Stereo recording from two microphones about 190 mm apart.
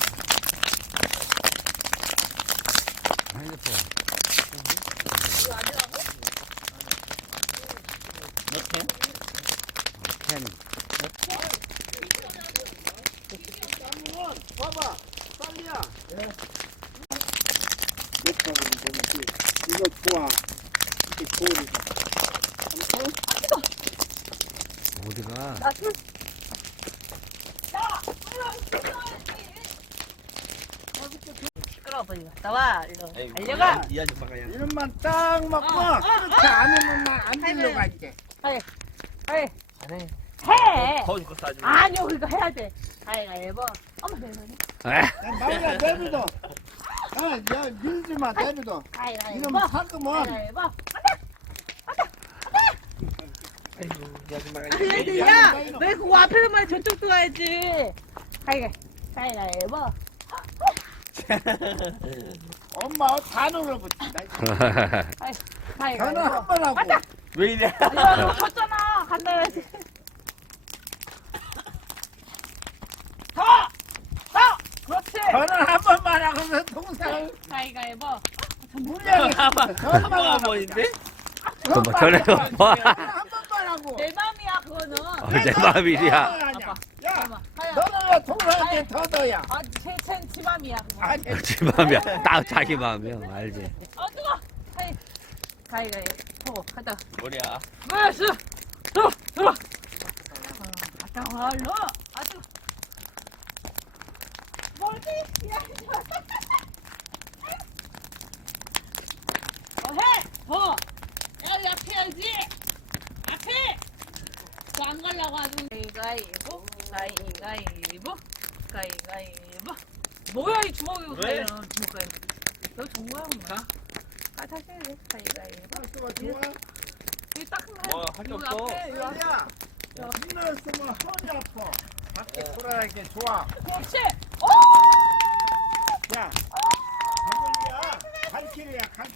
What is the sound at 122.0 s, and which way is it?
Crumpling, 55° right (ahead or behind).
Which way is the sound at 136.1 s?
35° right (ahead or behind).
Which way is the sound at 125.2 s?
55° right (ahead or behind).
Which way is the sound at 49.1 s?
15° left (ahead or behind).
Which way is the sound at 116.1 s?
55° right (ahead or behind).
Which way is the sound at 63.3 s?
Centre (ahead or behind).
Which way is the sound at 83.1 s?
20° right (ahead or behind).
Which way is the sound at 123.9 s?
55° right (ahead or behind).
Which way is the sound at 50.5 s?
20° left (ahead or behind).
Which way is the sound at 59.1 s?
25° left (ahead or behind).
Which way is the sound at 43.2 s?
15° right (ahead or behind).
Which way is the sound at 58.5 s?
Centre (ahead or behind).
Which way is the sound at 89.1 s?
30° right (ahead or behind).